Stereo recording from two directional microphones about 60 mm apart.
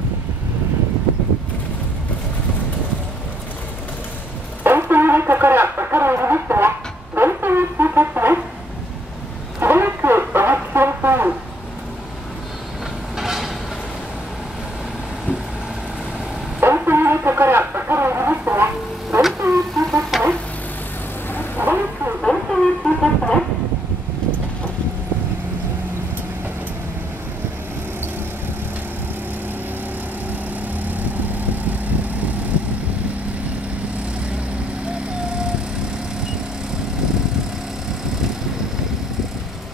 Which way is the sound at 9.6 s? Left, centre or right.
Right.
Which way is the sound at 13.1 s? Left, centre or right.
Centre.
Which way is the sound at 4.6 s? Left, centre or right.
Right.